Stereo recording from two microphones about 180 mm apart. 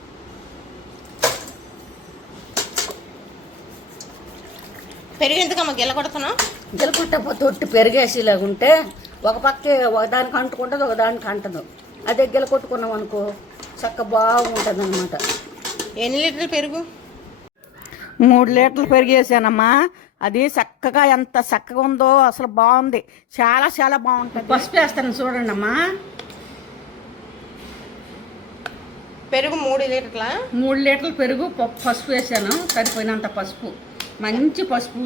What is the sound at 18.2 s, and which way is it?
Speech, 40° left (ahead or behind).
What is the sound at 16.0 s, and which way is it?
A woman's voice, centre (ahead or behind).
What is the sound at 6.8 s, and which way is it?
Speech, 20° left (ahead or behind).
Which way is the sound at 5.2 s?
Centre (ahead or behind).